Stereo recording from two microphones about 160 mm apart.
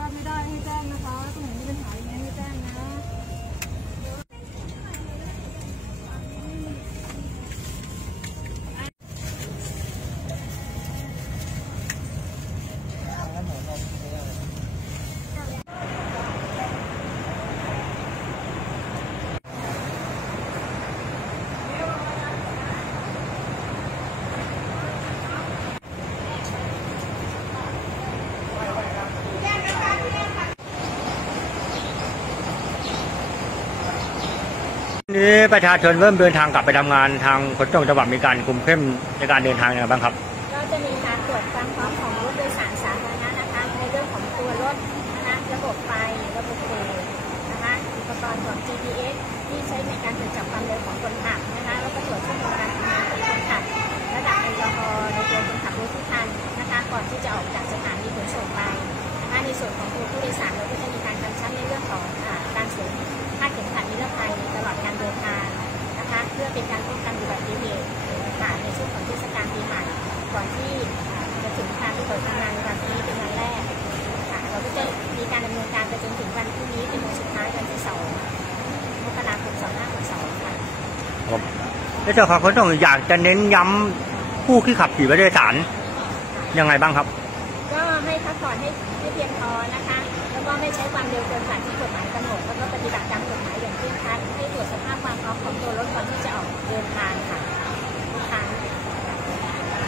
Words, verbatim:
ไม่ได้ให้แจ้งนะคะตรงไหนมีปัญหาอย่างนี้ให้แจ้งนะนี้ประชาชนเริ่มเดินทางกลับไปทำงานทางขนส่งจังหวัดมีการคุมเข้มในการเดินทางยังไงบ้างครับก็จะมีการตรวจความพร้อมของรถโดยสารสาธารณะนะคะในเรื่องของตัวรถนะคะระบบไฟระบบเบรกนะคะอุปกรณ์ของ จี พี เอส ที่ใช้ในการตรวจจับความเร็วของคนขับนะคะแล้วก็ตรวจเส้นทางการทำงานของคนขับระดับแอลกอฮอล์ในตัวคนขับรถทุกคันนะคะก่อนที่จะออกจากสถานีขนส่งไปนะคะในส่วนของตัวผู้โดยสารเราก็จะมีการกำชับในเรื่องของการสวมผ้าเข็มขัดนิรภัยตลอดการเดินทางนะคะเพื่อเป็นการป้องกันอุบัติเหตุต่างๆในช่วงของเทศกาลปีใหม่ก่อนที่จะถึงการที่เปิดทำงานวันนี้เป็นวันแรกเราก็จะมีการดำเนินการไปจนถึงวันพรุ่งนี้เป็นวันสุดท้ายวันที่สองมกราคมสองพันห้าร้อยหกสิบสองค่ะในส่วนของขนส่งอยากจะเน้นย้ำผู้ที่ขับขี่รถโดยสารยังไงบ้างครับก็ให้พักผ่อนให้ให้เพียงพอนะคะแล้วก็ไม่ใช้ความเร็วเกินกว่าที่กฎหมายกำหนดแล้วก็ปฏิบัติตามกฎหมายอย่างเคร่งครัดให้ตรวจสภาพความพร้อมของตัวรถก่อนที่จะออกเดินทางค่ะทุกครั้ง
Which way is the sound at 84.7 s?
5° right (ahead or behind).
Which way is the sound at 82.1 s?
15° right (ahead or behind).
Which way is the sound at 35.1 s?
5° right (ahead or behind).